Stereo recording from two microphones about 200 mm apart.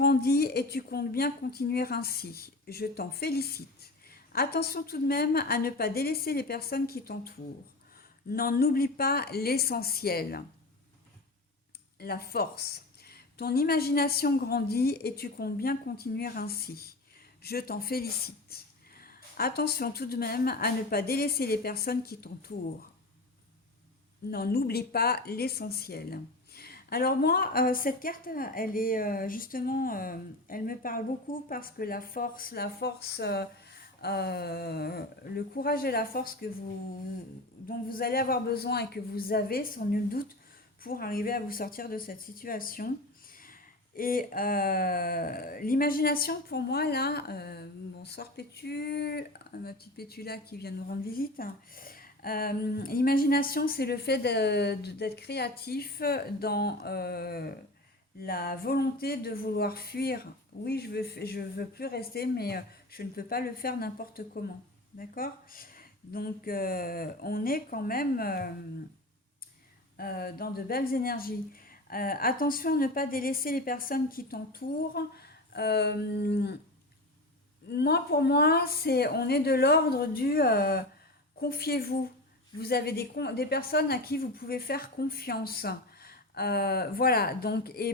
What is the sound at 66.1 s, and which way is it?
A woman's voice, 45° left (ahead or behind).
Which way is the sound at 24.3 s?
50° left (ahead or behind).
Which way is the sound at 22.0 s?
50° left (ahead or behind).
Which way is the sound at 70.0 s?
50° left (ahead or behind).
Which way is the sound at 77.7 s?
55° left (ahead or behind).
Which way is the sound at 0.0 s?
50° left (ahead or behind).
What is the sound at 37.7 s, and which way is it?
A woman's voice, 45° left (ahead or behind).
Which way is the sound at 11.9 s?
50° left (ahead or behind).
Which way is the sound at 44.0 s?
45° left (ahead or behind).